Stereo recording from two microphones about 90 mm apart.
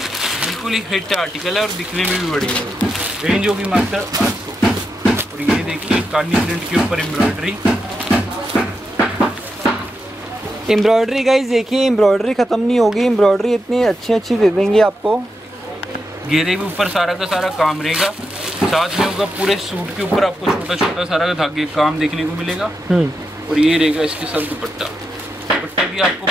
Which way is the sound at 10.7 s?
5° right (ahead or behind).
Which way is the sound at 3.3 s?
10° right (ahead or behind).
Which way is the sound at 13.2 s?
Centre (ahead or behind).